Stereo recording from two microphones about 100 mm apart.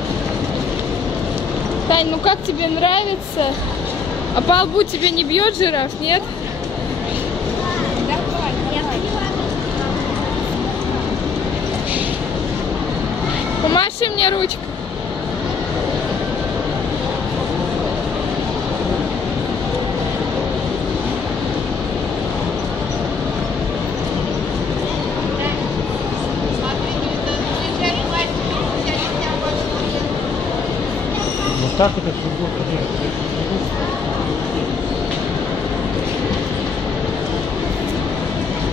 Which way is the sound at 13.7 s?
50° left (ahead or behind).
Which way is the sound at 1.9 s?
55° left (ahead or behind).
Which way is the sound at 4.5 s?
60° left (ahead or behind).